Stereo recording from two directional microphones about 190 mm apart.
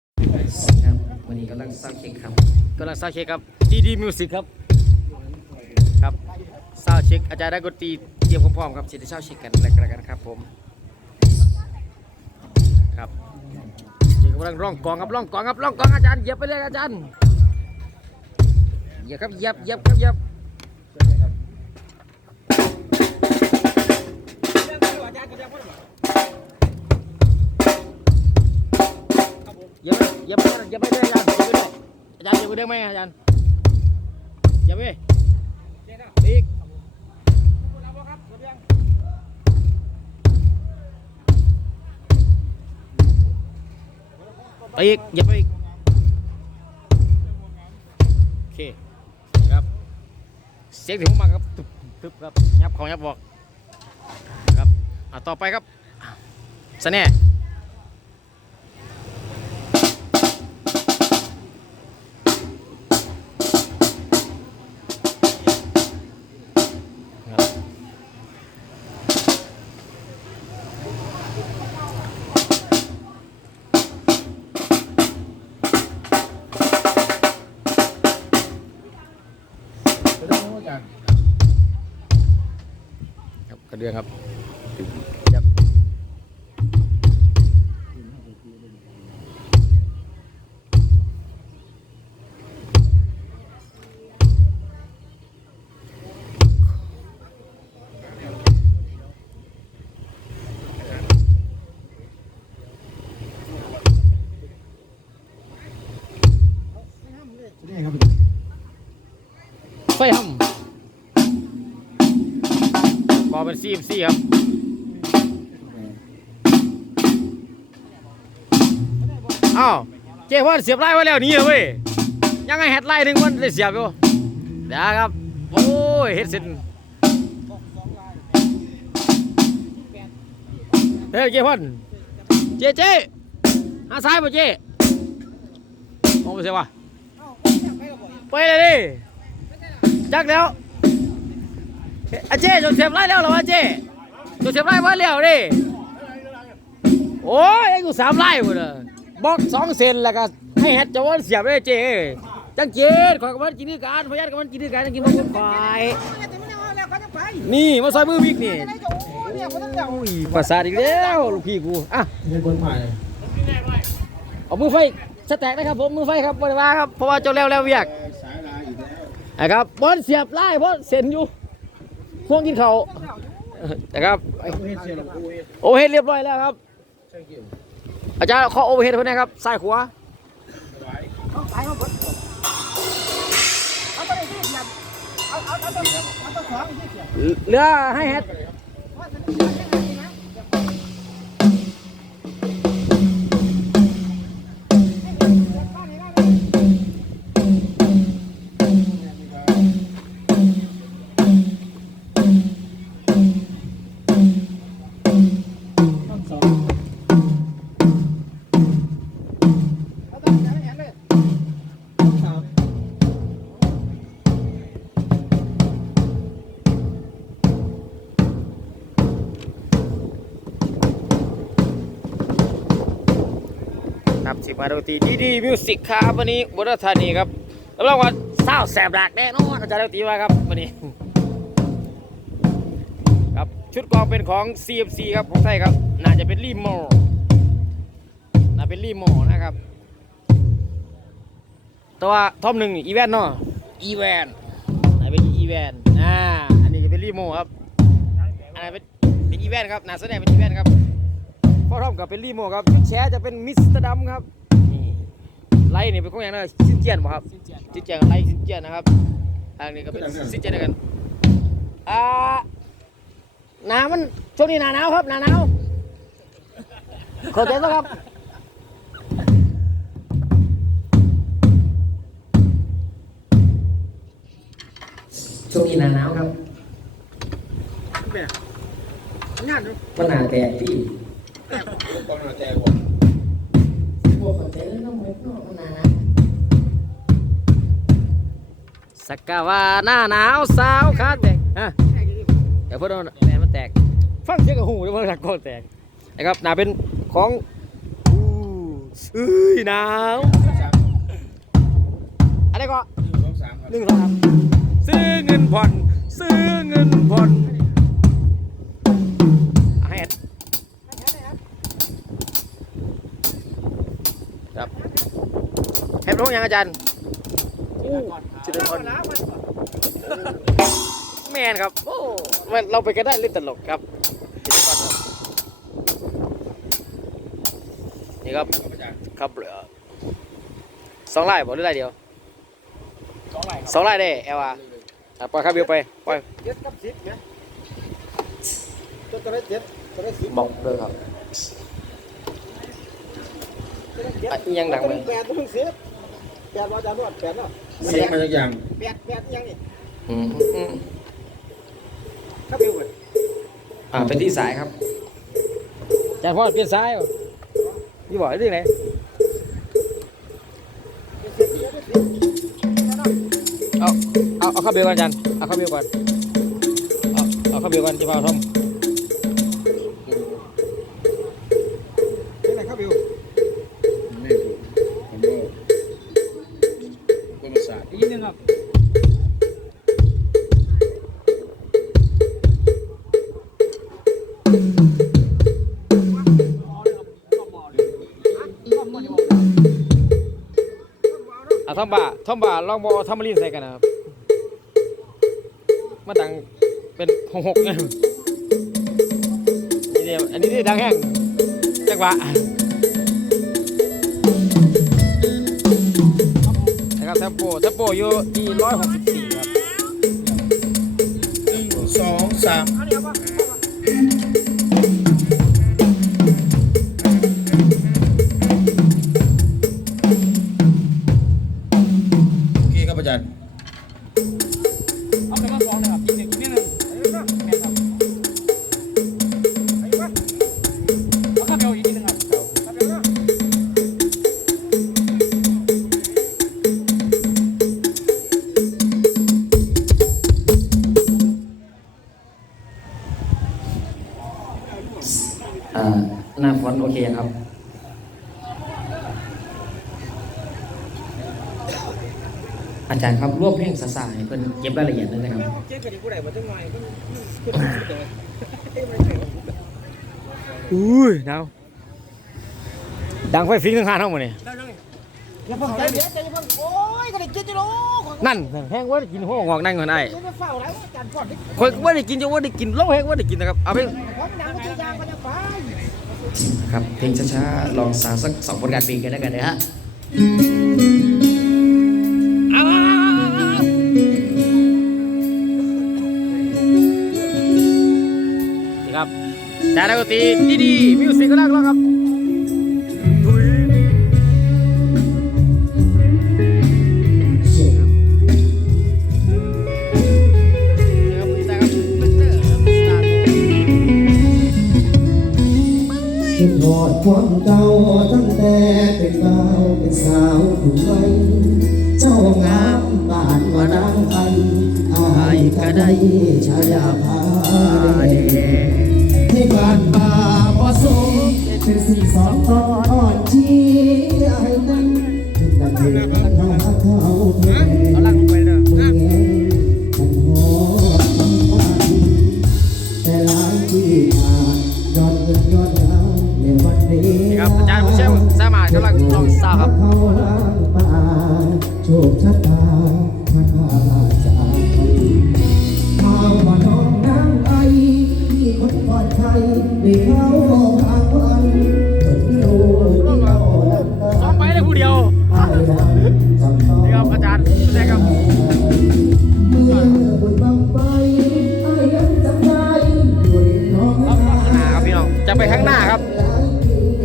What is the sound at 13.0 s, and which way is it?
Speech, 5° right (ahead or behind).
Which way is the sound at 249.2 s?
Centre (ahead or behind).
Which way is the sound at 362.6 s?
40° left (ahead or behind).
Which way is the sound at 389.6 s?
60° left (ahead or behind).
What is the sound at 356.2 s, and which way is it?
Speech, 35° right (ahead or behind).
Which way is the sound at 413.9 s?
55° left (ahead or behind).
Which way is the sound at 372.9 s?
60° left (ahead or behind).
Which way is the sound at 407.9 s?
10° left (ahead or behind).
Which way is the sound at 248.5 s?
5° left (ahead or behind).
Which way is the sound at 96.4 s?
5° right (ahead or behind).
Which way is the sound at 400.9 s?
60° left (ahead or behind).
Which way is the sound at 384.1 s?
60° left (ahead or behind).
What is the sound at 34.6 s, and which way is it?
Speech, 40° left (ahead or behind).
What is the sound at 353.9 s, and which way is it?
Speech, centre (ahead or behind).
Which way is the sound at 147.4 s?
10° left (ahead or behind).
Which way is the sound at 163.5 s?
60° right (ahead or behind).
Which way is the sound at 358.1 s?
10° right (ahead or behind).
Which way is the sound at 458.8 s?
55° right (ahead or behind).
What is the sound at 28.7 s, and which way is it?
Drum, 10° left (ahead or behind).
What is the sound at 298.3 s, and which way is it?
Music, 5° left (ahead or behind).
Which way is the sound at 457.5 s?
15° right (ahead or behind).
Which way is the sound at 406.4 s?
55° left (ahead or behind).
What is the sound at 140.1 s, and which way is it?
Speech, 5° right (ahead or behind).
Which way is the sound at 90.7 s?
10° right (ahead or behind).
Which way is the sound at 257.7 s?
Centre (ahead or behind).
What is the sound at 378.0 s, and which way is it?
Speech, 55° left (ahead or behind).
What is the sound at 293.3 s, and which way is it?
Music, 5° left (ahead or behind).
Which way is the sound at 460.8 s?
15° right (ahead or behind).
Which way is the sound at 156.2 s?
70° left (ahead or behind).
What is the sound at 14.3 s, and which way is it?
Speech, 5° left (ahead or behind).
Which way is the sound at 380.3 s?
55° left (ahead or behind).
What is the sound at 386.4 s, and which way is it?
Music, 65° left (ahead or behind).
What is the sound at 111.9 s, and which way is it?
Drum, centre (ahead or behind).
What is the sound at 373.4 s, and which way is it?
Music, 65° left (ahead or behind).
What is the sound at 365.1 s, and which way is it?
Music, 65° left (ahead or behind).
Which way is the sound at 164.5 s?
30° right (ahead or behind).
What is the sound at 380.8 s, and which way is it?
Cowbell, 60° left (ahead or behind).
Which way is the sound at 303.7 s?
10° left (ahead or behind).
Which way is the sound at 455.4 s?
50° right (ahead or behind).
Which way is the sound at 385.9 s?
20° left (ahead or behind).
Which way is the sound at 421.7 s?
45° left (ahead or behind).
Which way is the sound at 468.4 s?
15° left (ahead or behind).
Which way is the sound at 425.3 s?
50° left (ahead or behind).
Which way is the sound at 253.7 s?
10° right (ahead or behind).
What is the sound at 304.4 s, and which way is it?
Music, 10° right (ahead or behind).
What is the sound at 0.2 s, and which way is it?
Basketball bounce, 20° left (ahead or behind).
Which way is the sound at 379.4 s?
60° left (ahead or behind).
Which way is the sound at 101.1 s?
10° right (ahead or behind).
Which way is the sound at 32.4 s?
35° left (ahead or behind).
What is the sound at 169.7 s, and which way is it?
Speech, 20° left (ahead or behind).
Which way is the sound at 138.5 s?
10° right (ahead or behind).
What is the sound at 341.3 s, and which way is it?
Speech, 5° right (ahead or behind).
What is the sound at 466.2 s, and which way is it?
Speech, 35° left (ahead or behind).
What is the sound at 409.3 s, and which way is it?
Music, 50° left (ahead or behind).